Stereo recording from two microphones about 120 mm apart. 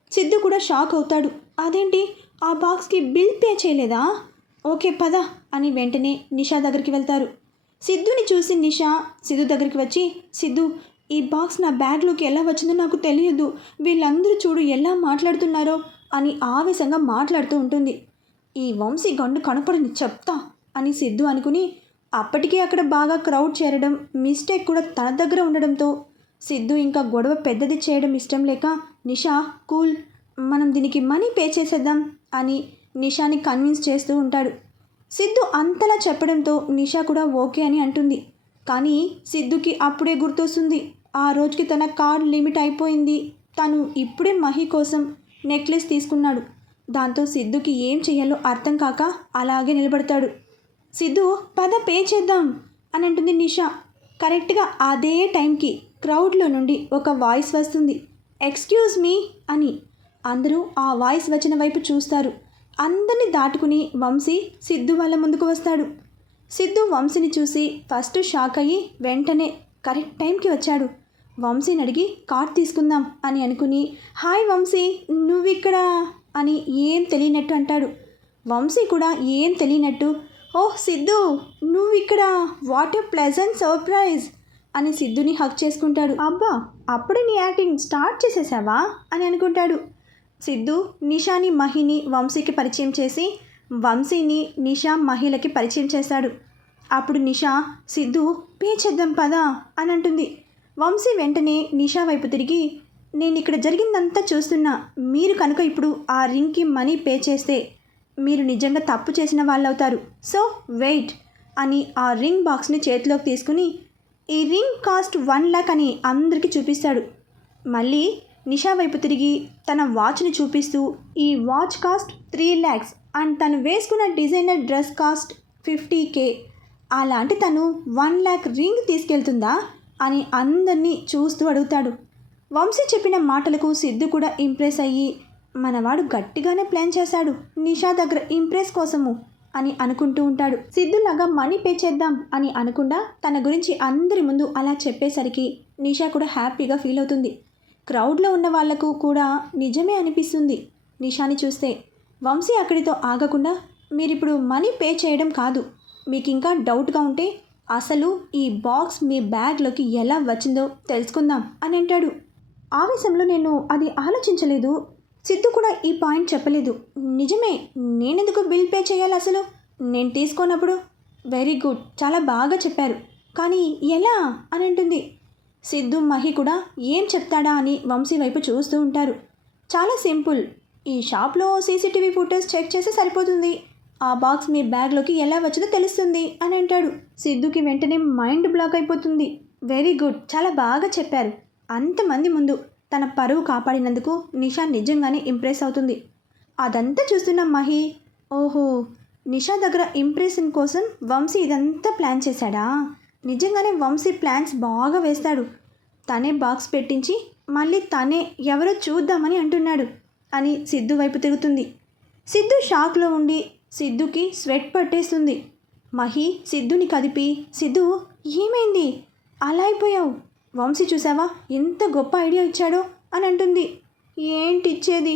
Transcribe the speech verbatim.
సిద్ధు కూడా షాక్ అవుతాడు. అదేంటి ఆ బాక్స్కి బిల్ పే చేయలేదా? ఓకే పద అని వెంటనే నిషా దగ్గరికి వెళ్తారు. సిద్ధుని చూసి నిషా సిద్ధు దగ్గరికి వచ్చి, సిద్ధు ఈ బాక్స్ నా బ్యాగ్లోకి ఎలా వచ్చిందో నాకు తెలియదు, వీళ్ళందరూ చూడు ఎలా మాట్లాడుతున్నారో అని ఆవేశంగా మాట్లాడుతూ ఉంటుంది. ఈ వంశీ గండు కనపడని చెప్తా అని సిద్ధు అనుకుని, అప్పటికే అక్కడ బాగా క్రౌడ్ చేరడం, మిస్టేక్ కూడా తన దగ్గర ఉండడంతో సిద్ధు ఇంకా గొడవ పెద్దది చేయడం ఇష్టం లేక, నిషా కూల్, మనం దీనికి మనీ పే చేసేద్దాం అని నిషాని కన్విన్స్ చేస్తూ ఉంటాడు. సిద్ధు అంతలా చెప్పడంతో నిషా కూడా ఓకే అని అంటుంది. కానీ సిద్ధుకి అప్పుడే గుర్తొస్తుంది, ఆ రోజుకి తన కార్డ్ లిమిట్ అయిపోయింది. తను ఇప్పుడే మహి కోసం నెక్లెస్ తీసుకున్నాడు. దాంతో సిద్ధుకి ఏం చేయాలో అర్థం కాక అలాగే నిలబడతాడు. సిద్ధు పద పే చేద్దాం అని అంటుంది నిషా. కరెక్ట్గా అదే టైంకి క్రౌడ్లో నుండి ఒక వాయిస్ వస్తుంది, ఎక్స్క్యూజ్ మీ అని. అందరూ ఆ వాయిస్ వచ్చిన వైపు చూస్తారు. అందరినీ దాటుకుని వంశీ సిద్ధు వాళ్ళ ముందుకు వస్తాడు. సిద్ధు వంశీని చూసి ఫస్ట్ షాక్ అయ్యి వెంటనే కరెక్ట్ టైంకి వచ్చాడు. వంశీని అడిగి కార్డ్ తీసుకుందాం అని అనుకుని, హాయ్ వంశీ నువ్విక్కడ అని ఏం తెలియనట్టు అంటాడు. వంశీ కూడా ఏం తెలియనట్టు, ఓహ్ Siddhu నువ్విక్కడ, what a pleasant surprise అని సిద్ధుని హక్ చేసుకుంటాడు. అబ్బా అప్పుడే నీ యాక్టింగ్ స్టార్ట్ చేసేసావా అని అనుకుంటాడు. సిద్ధు నిషాని మహిని వంశీకి పరిచయం చేసి వంశీని నిషా మహిళకి పరిచయం చేశాడు. అప్పుడు నిషా సిద్ధు పే చేద్దాం పదా అని అంటుంది. వంశీ వెంటనే నిషా వైపు తిరిగి, నేను ఇక్కడ జరిగిందంతా చూస్తున్నా, మీరు కనుక ఇప్పుడు ఆ రింగ్కి మనీ పే చేస్తే మీరు నిజంగా తప్పు చేసిన వాళ్ళు అవుతారు, సో వెయిట్ అని ఆ రింగ్ బాక్స్ని చేతిలోకి తీసుకుని ఈ రింగ్ కాస్ట్ వన్ లాక్ అని అందరికీ చూపిస్తాడు. మళ్ళీ నిషా వైపు తిరిగి తన వాచ్ని చూపిస్తూ ఈ watch cost three lakhs and తను వేసుకున్న డిజైనర్ డ్రెస్ కాస్ట్ ఫిఫ్టీ కే, అలాంటి తను వన్ ల్యాక్ రింగ్ తీసుకెళ్తుందా అని అందరినీ చూస్తూ అడుగుతాడు. వంశీ చెప్పిన మాటలకు సిద్ధు కూడా ఇంప్రెస్ అయ్యి, మనవాడు గట్టిగానే ప్లాన్ చేశాడు నిషా దగ్గర ఇంప్రెస్ కోసము అని అనుకుంటూ ఉంటాడు. సిద్ధులాగా మనీ పే చేద్దాం అని అనకుండా తన గురించి అందరి ముందు అలా చెప్పేసరికి నిషా కూడా హ్యాపీగా ఫీల్ అవుతుంది. క్రౌడ్లో ఉన్న వాళ్లకు కూడా నిజమే అనిపిస్తుంది నిషాని చూస్తే. వంశీ అక్కడితో ఆగకుండా, మీరిప్పుడు మనీ పే చేయడం కాదు, మీకు ఇంకా డౌట్గా ఉంటే అసలు ఈ బాక్స్ మీ బ్యాగ్లోకి ఎలా వచ్చిందో తెలుసుకుందాం అని అంటాడు. ఆవేశంలో నేను అది ఆలోచించలేదు. సిద్ధు కూడా ఈ పాయింట్ చెప్పలేదు. నిజమే, నేనెందుకు బిల్ పే చేయాలి అసలు, నేను తీసుకున్నప్పుడు? వెరీ గుడ్, చాలా బాగా చెప్పారు, కానీ ఎలా అని అంటుంది. సిద్ధు మహి కూడా ఏం చెప్తాడా అని వంశీ వైపు చూస్తూ ఉంటారు. చాలా సింపుల్, ఈ షాప్లో సీసీటీవీ ఫుటేజ్ చెక్ చేస్తే సరిపోతుంది, ఆ బాక్స్ మీ బ్యాగ్లోకి ఎలా వచ్చిందో తెలుస్తుంది అని అంటాడు. సిద్ధుకి వెంటనే మైండ్ బ్లాక్ అయిపోతుంది. వెరీ గుడ్, చాలా బాగా చెప్పారు. అంతమంది ముందు తన పరువు కాపాడినందుకు నిషా నిజంగానే ఇంప్రెస్ అవుతుంది. అదంతా చూస్తున్న మహి, ఓహో నిషా దగ్గర ఇంప్రెషన్ కోసం వంశీ ఇదంతా ప్లాన్ చేశాడా? నిజంగానే వంశీ ప్లాన్స్ బాగా వేస్తాడు. తనే బాక్స్ పెట్టించి మళ్ళీ తనే ఎవరో చూద్దామని అంటున్నాడు అని సిద్ధు వైపు తిరుగుతుంది. సిద్ధు షాక్లో ఉండి సిద్ధుకి స్వెట్ పట్టేస్తుంది. మహి సిద్ధుని కదిపి, సిద్ధు ఏమైంది, అలా అయిపోయావు? వంశీ చూసావా ఎంత గొప్ప ఐడియా ఇచ్చాడో అని అంటుంది. ఏంటి ఇచ్చేది,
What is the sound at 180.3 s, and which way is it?
A woman's voice, 40° left (ahead or behind).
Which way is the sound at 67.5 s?
35° left (ahead or behind).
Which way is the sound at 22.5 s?
40° left (ahead or behind).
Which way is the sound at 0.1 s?
45° left (ahead or behind).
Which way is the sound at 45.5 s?
45° left (ahead or behind).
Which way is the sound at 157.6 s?
40° left (ahead or behind).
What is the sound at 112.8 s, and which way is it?
A woman's voice, 30° left (ahead or behind).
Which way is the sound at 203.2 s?
35° left (ahead or behind).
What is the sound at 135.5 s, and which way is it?
A woman's voice, 30° left (ahead or behind).